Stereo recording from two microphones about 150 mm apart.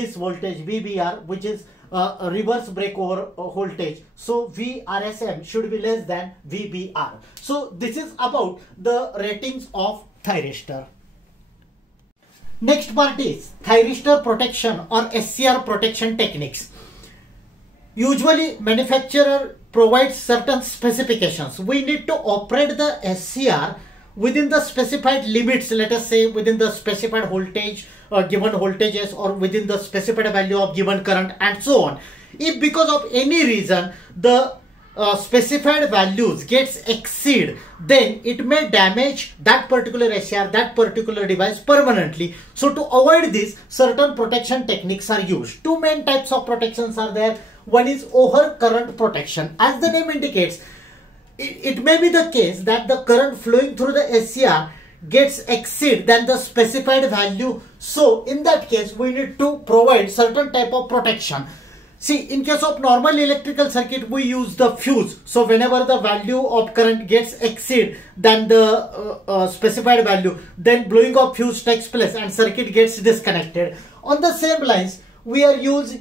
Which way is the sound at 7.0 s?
45° left (ahead or behind).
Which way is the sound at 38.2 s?
5° left (ahead or behind).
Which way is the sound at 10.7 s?
60° left (ahead or behind).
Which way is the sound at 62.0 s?
15° left (ahead or behind).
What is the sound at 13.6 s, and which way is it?
Speech, 15° left (ahead or behind).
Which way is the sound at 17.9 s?
20° left (ahead or behind).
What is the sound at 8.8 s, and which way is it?
Speech, 25° left (ahead or behind).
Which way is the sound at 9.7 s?
40° left (ahead or behind).